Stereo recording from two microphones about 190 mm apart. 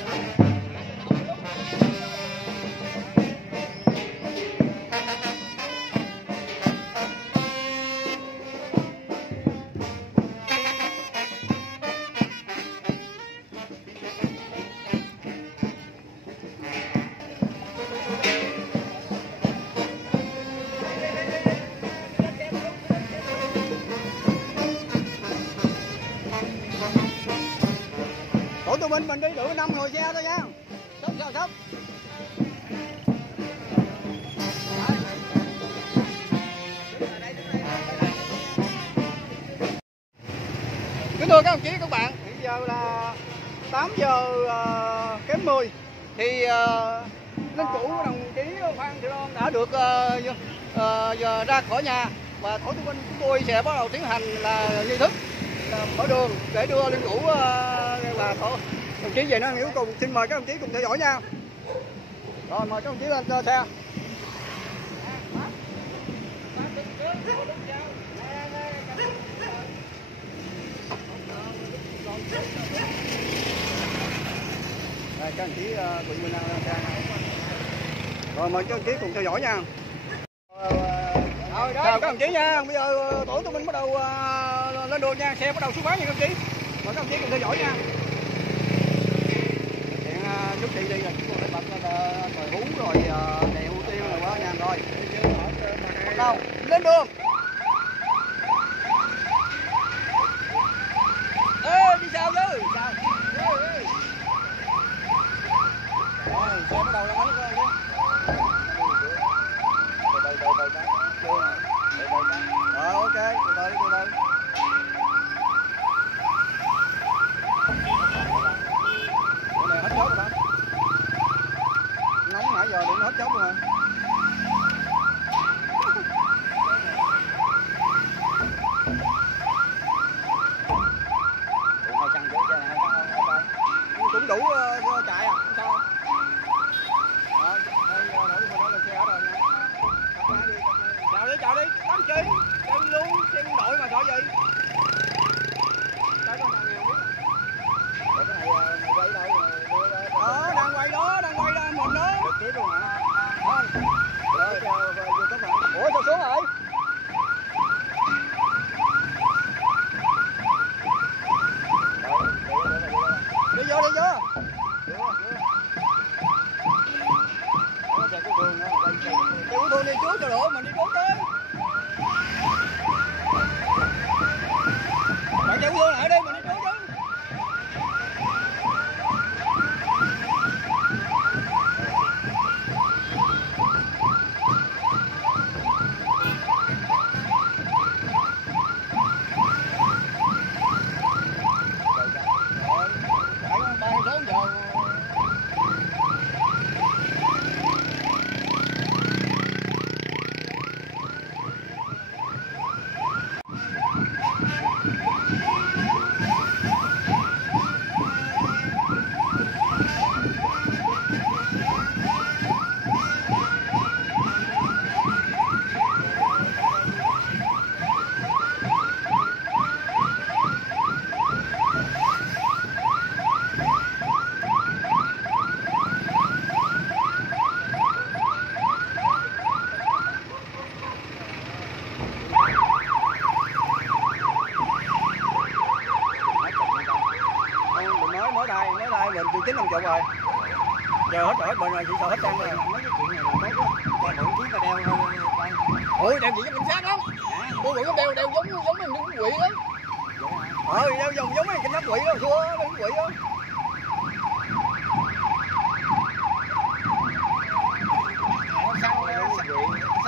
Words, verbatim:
Mình mình đi được năm ngồi xe thôi nha. Sốc sao sốc. Kính thưa các đồng chí các bạn, hiện giờ là tám giờ uh, kém mười thì uh, linh cữu đồng chí Phan Thị Loan đã được uh, uh, ra khỏi nhà và tổ thương binh chúng tôi sẽ bắt đầu tiến hành là nghi thức là mở đường để đưa linh cữu uh, là tổ đồng chí về nó yếu cùng. Xin mời các đồng chí cùng theo dõi nha. Rồi mời các đồng chí lên xe. Đây, các đồng chí cùng mình lên xe. Rồi mời các đồng chí cùng theo dõi nha. Chào các đồng chí nha. Bây giờ tổ tụi mình bắt đầu lên đường nha, xe bắt đầu xuất phát nha các đồng chí. Mời các đồng chí cùng theo dõi nha. Trước khi đi là chúng tôi phải bật thời hú rồi đèn ưu tiên rồi quá nha. Rồi bắt đầu lên đường. Ê đi sao chứ sao? Rồi xe bắt đầu ra bánh rồi chứ. Từ từ từ từ rồi ok từ từ từ từ. Hết chốt rồi đó. Nóng nãy giờ đừng hết chốt rồi. Hai xăng dễ chơi hai xăng cũng đủ uh, chạy à, không sao. Đó, đây nổi mình đó lên xe hết rồi nha. Chào đi, chào đi, bác chi, chơi luôn, chơi quân đội mà sợ gì. Đấy con nào nghèo biết. Cái này uh, quay đâu rồi. Đó, đang quay đó, đang quay ra mình đó. Được tiếp luôn hả? Thôi. Rồi, rồi, rồi, rồi, rồi. Ủa, sao xuống rồi? Đi vô, đi vô. Chạy của Thương đi trước cho đổ, mình đi cố tới. Bạn chạy của Thương lại đi, mình đi trước chứ. Chín năm chục rồi, giờ hết rồi hết bệnh rồi, chỉ sợ hết xăng rồi. Mấy cái chuyện này là mấy cái đeo bụng đeo thôi. Ôi đeo gì cho cảnh sát lắm. Tôi nghĩ đeo đeo giống giống mấy con quỷ lắm. Ờ đeo giống giống mấy cảnh sát quỷ đó, xưa mấy quỷ đó.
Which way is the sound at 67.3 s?
60° right (ahead or behind).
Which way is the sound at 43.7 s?
Centre (ahead or behind).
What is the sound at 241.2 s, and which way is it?
Speech, 5° right (ahead or behind).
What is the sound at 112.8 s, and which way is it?
Car alarm, 15° right (ahead or behind).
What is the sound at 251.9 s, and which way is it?
Emergency vehicle, 20° right (ahead or behind).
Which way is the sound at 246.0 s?
15° right (ahead or behind).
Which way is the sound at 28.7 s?
20° left (ahead or behind).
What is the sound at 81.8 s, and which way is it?
Speech, 5° right (ahead or behind).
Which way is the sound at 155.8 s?
20° right (ahead or behind).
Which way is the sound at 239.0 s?
10° right (ahead or behind).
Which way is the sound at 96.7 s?
Centre (ahead or behind).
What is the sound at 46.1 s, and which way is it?
Speech, centre (ahead or behind).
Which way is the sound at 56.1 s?
5° left (ahead or behind).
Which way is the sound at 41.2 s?
Centre (ahead or behind).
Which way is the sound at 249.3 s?
25° right (ahead or behind).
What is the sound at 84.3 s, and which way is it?
Speech, 5° right (ahead or behind).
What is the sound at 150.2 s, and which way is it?
Car alarm, 20° right (ahead or behind).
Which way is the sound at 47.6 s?
5° right (ahead or behind).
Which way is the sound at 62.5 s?
15° left (ahead or behind).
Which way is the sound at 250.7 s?
10° right (ahead or behind).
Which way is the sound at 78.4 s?
10° left (ahead or behind).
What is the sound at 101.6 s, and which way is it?
Vehicle, 5° left (ahead or behind).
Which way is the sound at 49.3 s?
Centre (ahead or behind).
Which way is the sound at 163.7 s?
20° right (ahead or behind).